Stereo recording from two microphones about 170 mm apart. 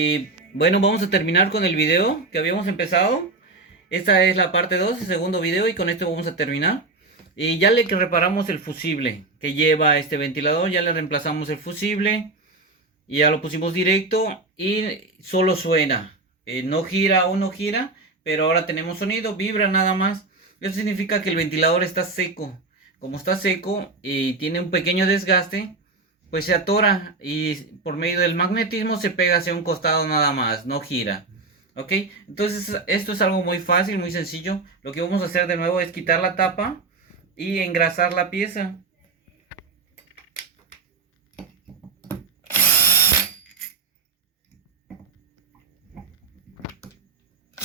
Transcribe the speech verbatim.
Y bueno, vamos a terminar con el video que habíamos empezado. Esta es la parte dos, el segundo video, y con esto vamos a terminar. Y ya le reparamos el fusible que lleva este ventilador, ya le reemplazamos el fusible y ya lo pusimos directo y solo suena. Eh, no gira o no gira, pero ahora tenemos sonido, vibra nada más. Eso significa que el ventilador está seco. Como está seco y tiene un pequeño desgaste, pues se atora y por medio del magnetismo se pega hacia un costado nada más, no gira. Ok, entonces esto es algo muy fácil, muy sencillo. Lo que vamos a hacer de nuevo es quitar la tapa y engrasar la pieza.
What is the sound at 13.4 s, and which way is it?
Speech, 40° left (ahead or behind).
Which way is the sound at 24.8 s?
65° left (ahead or behind).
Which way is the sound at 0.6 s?
85° left.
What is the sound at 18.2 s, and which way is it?
Speech, 70° left (ahead or behind).